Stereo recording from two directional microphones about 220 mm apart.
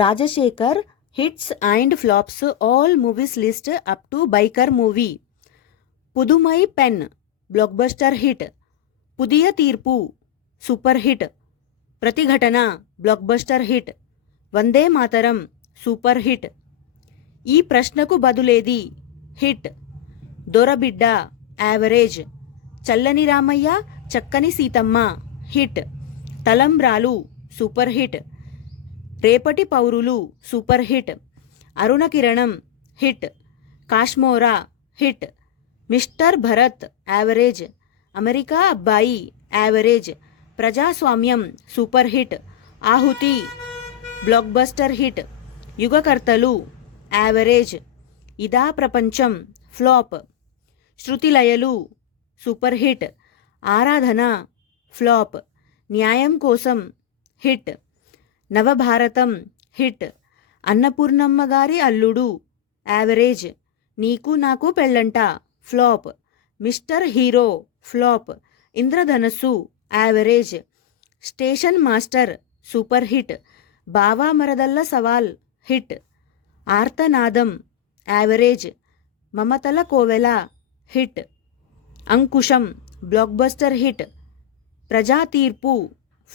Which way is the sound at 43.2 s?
50° left (ahead or behind).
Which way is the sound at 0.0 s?
25° left (ahead or behind).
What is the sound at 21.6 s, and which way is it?
A man's voice, 50° left (ahead or behind).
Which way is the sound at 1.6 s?
40° left (ahead or behind).